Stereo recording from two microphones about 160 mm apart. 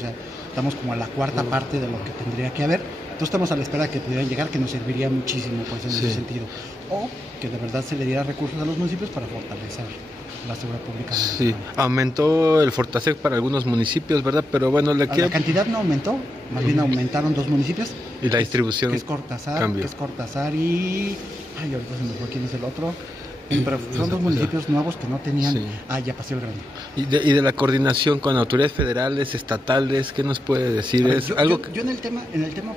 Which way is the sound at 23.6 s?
10° right (ahead or behind).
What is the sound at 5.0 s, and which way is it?
Speech, 20° right (ahead or behind).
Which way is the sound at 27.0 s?
30° right (ahead or behind).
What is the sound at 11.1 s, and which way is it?
Speech, 25° right (ahead or behind).